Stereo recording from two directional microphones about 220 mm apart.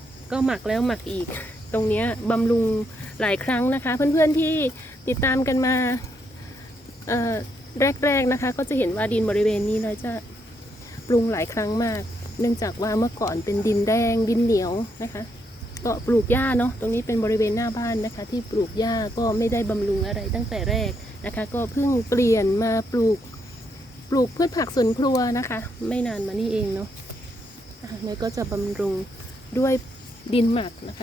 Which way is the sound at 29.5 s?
10° left (ahead or behind).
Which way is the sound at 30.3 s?
25° left (ahead or behind).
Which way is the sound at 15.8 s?
10° left (ahead or behind).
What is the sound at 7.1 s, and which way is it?
Speech, 15° left (ahead or behind).